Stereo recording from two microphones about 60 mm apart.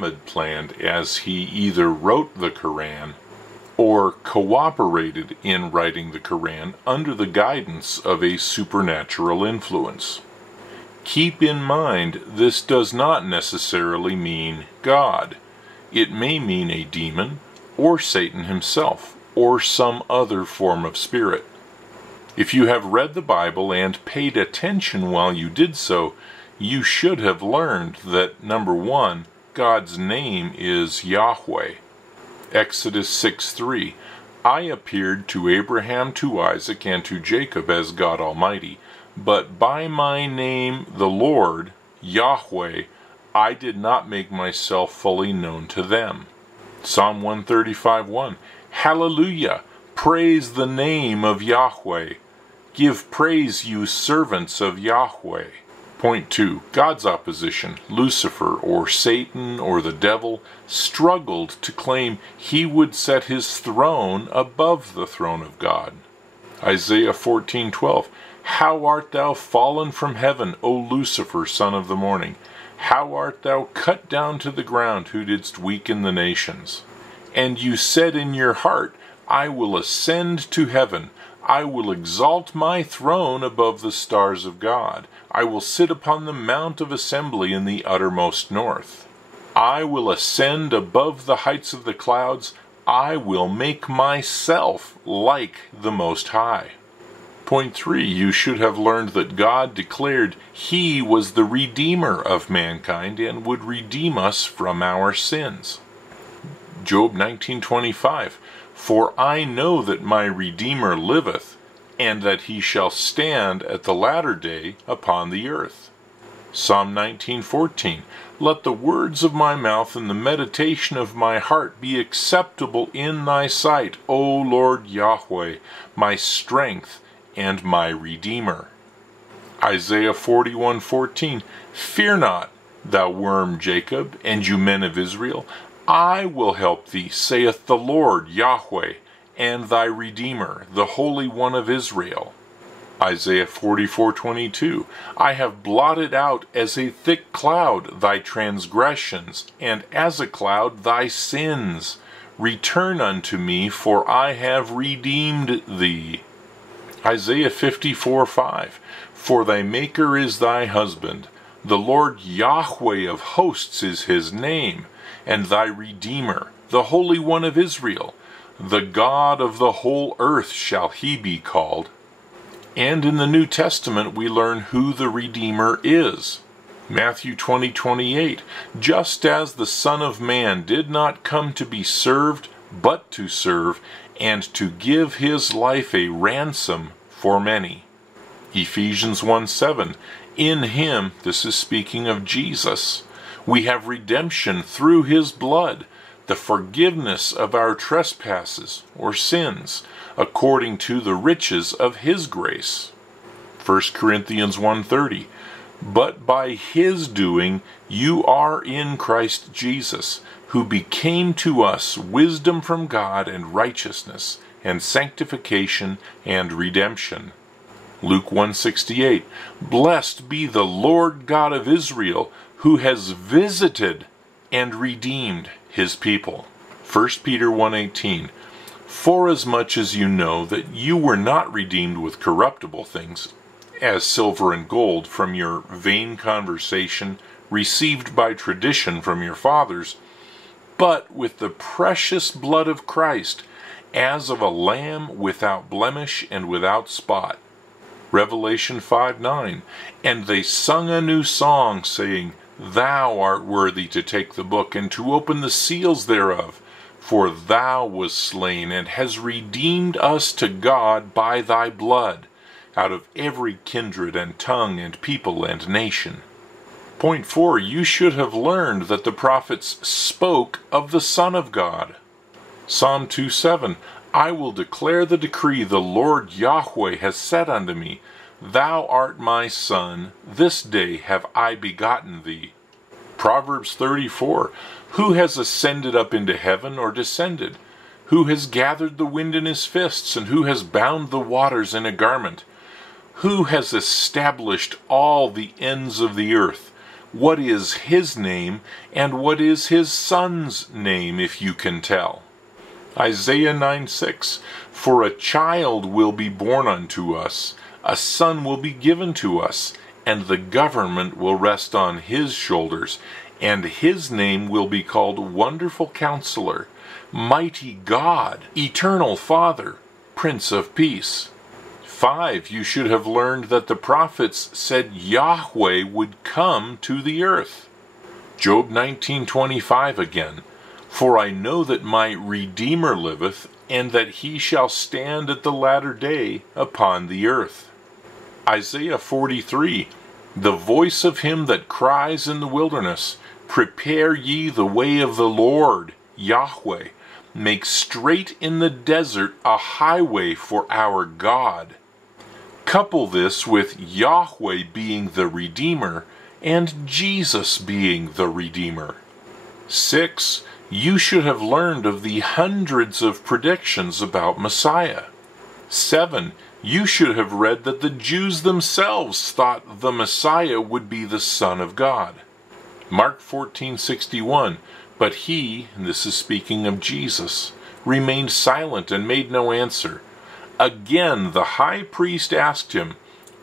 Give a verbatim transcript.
Muhammad planned, as he either wrote the Quran or cooperated in writing the Quran under the guidance of a supernatural influence. Keep in mind, this does not necessarily mean God. It may mean a demon, or Satan himself, or some other form of spirit. If you have read the Bible and paid attention while you did so, you should have learned that, number one, God's name is Yahweh. Exodus six three, I appeared to Abraham, to Isaac, and to Jacob as God Almighty, but by my name, the Lord, Yahweh, I did not make myself fully known to them. Psalm one thirty-five one, Hallelujah! Praise the name of Yahweh. Give praise, you servants of Yahweh. Point two. God's opposition, Lucifer or Satan or the devil, struggled to claim he would set his throne above the throne of God. Isaiah fourteen twelve. How art thou fallen from heaven, O Lucifer, son of the morning? How art thou cut down to the ground, who didst weaken the nations? And you said in your heart, I will ascend to heaven. I will exalt my throne above the stars of God. I will sit upon the mount of assembly in the uttermost north. I will ascend above the heights of the clouds. I will make myself like the Most High. Point three. You should have learned that God declared He was the Redeemer of mankind and would redeem us from our sins. Job nineteen twenty-five. For I know that my Redeemer liveth, and that he shall stand at the latter day upon the earth. Psalm nineteen fourteen. Let the words of my mouth and the meditation of my heart be acceptable in thy sight, O Lord Yahweh, my strength and my Redeemer. Isaiah forty-one fourteen. Fear not, thou worm Jacob, and you men of Israel. I will help thee, saith the Lord Yahweh, and thy Redeemer, the Holy One of Israel. Isaiah forty-four twenty-two. I have blotted out as a thick cloud thy transgressions, and as a cloud thy sins. Return unto me, for I have redeemed thee. Isaiah fifty-four five. For thy Maker is thy husband, the Lord Yahweh of hosts is his name, and thy Redeemer, the Holy One of Israel. The God of the whole earth shall he be called. And in the New Testament we learn who the Redeemer is. Matthew twenty twenty-eight. Just as the Son of Man did not come to be served, but to serve, and to give his life a ransom for many. Ephesians one seven. In him, this is speaking of Jesus, we have redemption through his blood, the forgiveness of our trespasses or sins, according to the riches of his grace. First Corinthians one thirty. But by his doing you are in Christ Jesus, who became to us wisdom from God and righteousness and sanctification and redemption. Luke one sixty-eight, Blessed be the Lord God of Israel, who has visited and redeemed his people. First Peter one eighteen, Forasmuch as you know that you were not redeemed with corruptible things, as silver and gold, from your vain conversation received by tradition from your fathers, but with the precious blood of Christ, as of a lamb without blemish and without spot. Revelation five nine, And they sung a new song, saying, Thou art worthy to take the book and to open the seals thereof, for thou wast slain and hast redeemed us to God by thy blood, out of every kindred and tongue and people and nation. Point four, you should have learned that the prophets spoke of the Son of God. Psalm two seven, I will declare the decree the Lord Yahweh has said unto me, Thou art my son, this day have I begotten thee. Proverbs thirty-four, Who has ascended up into heaven or descended? Who has gathered the wind in his fists, and who has bound the waters in a garment? Who has established all the ends of the earth? What is his name, and what is his son's name, if you can tell? Isaiah nine six, For a child will be born unto us, a son will be given to us, and the government will rest on his shoulders, and his name will be called Wonderful Counselor, Mighty God, Eternal Father, Prince of Peace. Five, you should have learned that the prophets said Yahweh would come to the earth. Job nineteen twenty-five again, For I know that my Redeemer liveth, and that he shall stand at the latter day upon the earth. Isaiah forty-three, The voice of him that cries in the wilderness, Prepare ye the way of the Lord, Yahweh, make straight in the desert a highway for our God. Couple this with Yahweh being the Redeemer and Jesus being the Redeemer. Six, you should have learned of the hundreds of predictions about Messiah. Seven, you should have read that the Jews themselves thought the Messiah would be the Son of God. Mark fourteen sixty-one, But he, and this is speaking of Jesus, remained silent and made no answer. Again the high priest asked him,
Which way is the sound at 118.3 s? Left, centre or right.
Right.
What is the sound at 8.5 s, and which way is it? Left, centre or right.
Speech, centre.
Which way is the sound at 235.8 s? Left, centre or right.
Centre.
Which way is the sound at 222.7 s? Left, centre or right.
Centre.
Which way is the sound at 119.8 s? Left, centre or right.
Centre.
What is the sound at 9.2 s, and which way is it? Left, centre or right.
Speech, centre.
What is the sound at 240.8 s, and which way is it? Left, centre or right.
A man's voice, centre.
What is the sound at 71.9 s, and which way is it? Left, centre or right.
Speech, centre.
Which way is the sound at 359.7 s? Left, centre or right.
Centre.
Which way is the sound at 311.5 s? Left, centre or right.
Centre.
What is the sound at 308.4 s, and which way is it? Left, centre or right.
Speech, centre.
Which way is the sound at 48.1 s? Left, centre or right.
Centre.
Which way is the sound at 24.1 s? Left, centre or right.
Centre.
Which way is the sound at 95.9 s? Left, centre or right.
Centre.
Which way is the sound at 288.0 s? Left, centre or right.
Centre.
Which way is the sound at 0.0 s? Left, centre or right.
Centre.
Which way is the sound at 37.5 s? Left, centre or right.
Centre.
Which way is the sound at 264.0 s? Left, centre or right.
Centre.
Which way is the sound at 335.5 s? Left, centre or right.
Centre.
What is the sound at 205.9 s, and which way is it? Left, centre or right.
Speech, centre.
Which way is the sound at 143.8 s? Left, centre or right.
Centre.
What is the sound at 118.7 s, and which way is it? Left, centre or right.
Speech, centre.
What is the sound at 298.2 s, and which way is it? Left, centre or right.
Speech, centre.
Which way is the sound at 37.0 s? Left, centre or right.
Right.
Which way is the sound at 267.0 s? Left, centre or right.
Centre.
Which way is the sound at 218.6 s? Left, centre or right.
Centre.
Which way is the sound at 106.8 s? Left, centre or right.
Centre.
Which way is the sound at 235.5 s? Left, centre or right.
Centre.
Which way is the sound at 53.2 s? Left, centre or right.
Centre.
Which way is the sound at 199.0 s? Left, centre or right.
Centre.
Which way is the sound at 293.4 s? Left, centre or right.
Centre.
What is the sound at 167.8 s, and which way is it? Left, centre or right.
Speech, centre.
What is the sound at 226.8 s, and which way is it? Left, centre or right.
Speech, centre.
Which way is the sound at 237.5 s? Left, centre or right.
Centre.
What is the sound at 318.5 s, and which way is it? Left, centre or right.
Speech, centre.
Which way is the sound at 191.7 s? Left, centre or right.
Centre.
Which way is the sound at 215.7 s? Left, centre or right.
Centre.